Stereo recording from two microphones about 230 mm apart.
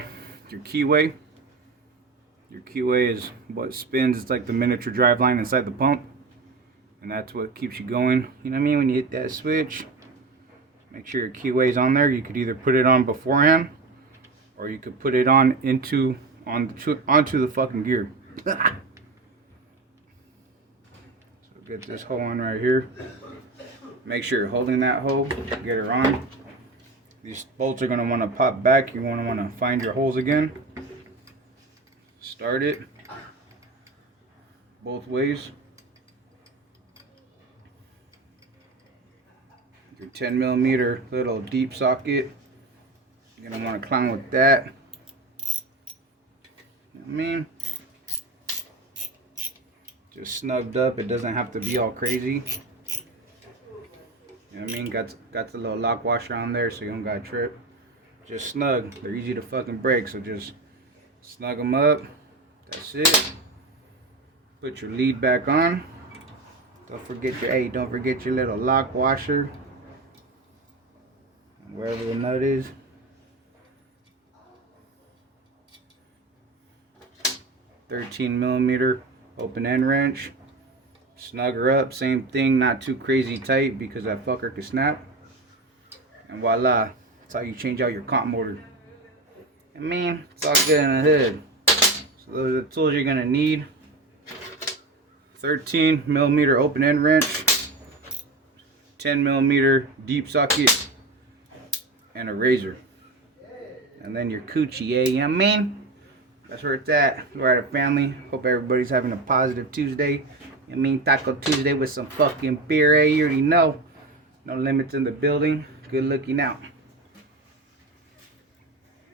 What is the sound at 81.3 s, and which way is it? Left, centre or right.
Speech, right.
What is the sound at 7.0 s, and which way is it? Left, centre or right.
Speech, right.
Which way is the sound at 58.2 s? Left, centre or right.
Right.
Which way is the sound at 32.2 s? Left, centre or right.
Right.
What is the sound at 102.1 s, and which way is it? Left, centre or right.
Speech, right.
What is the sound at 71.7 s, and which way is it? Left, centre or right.
Speech, right.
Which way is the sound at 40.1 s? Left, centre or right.
Right.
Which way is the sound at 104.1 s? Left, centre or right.
Right.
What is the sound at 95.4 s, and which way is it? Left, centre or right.
Speech, right.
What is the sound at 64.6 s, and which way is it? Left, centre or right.
Speech, right.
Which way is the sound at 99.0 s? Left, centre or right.
Right.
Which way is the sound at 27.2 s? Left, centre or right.
Right.